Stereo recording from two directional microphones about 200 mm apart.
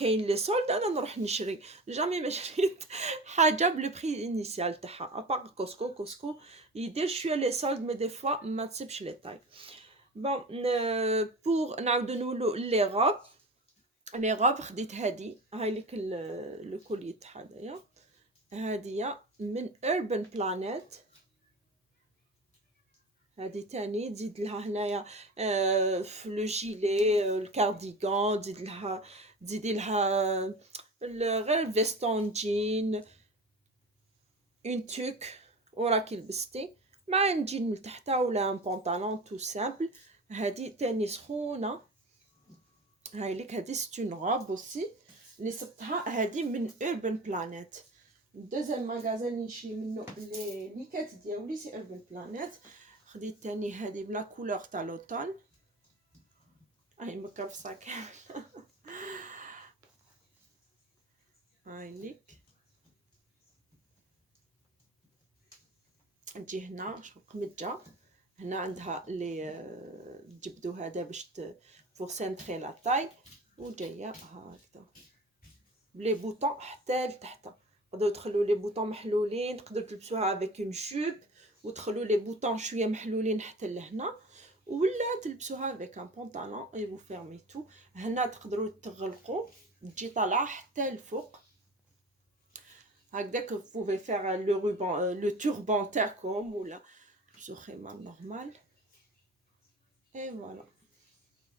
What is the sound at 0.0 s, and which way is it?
Speech, 30° right (ahead or behind).